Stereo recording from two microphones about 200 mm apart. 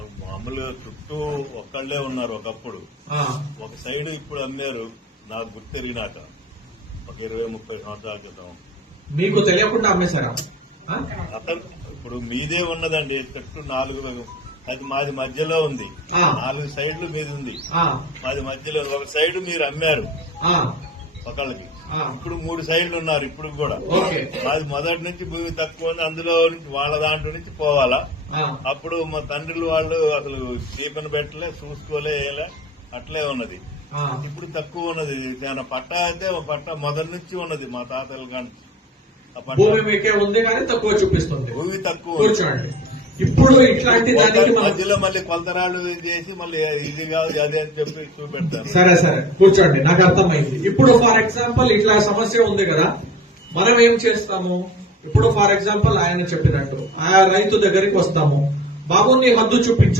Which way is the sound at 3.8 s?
25° left (ahead or behind).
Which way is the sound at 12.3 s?
25° left (ahead or behind).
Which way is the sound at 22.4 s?
25° left (ahead or behind).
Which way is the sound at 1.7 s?
25° left (ahead or behind).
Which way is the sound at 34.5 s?
25° left (ahead or behind).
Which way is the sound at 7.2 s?
25° left (ahead or behind).